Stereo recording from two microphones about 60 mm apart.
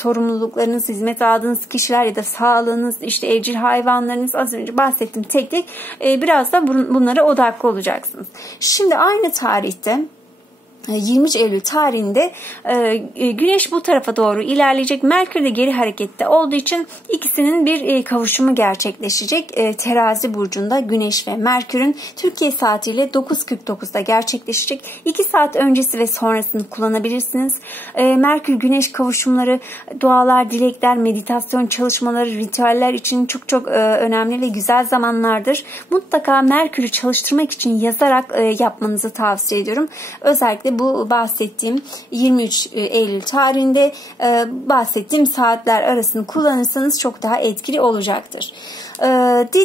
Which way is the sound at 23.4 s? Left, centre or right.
Left.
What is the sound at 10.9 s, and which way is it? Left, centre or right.
A woman's voice, left.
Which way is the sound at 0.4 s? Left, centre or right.
Left.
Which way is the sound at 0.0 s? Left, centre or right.
Left.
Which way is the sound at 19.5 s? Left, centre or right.
Left.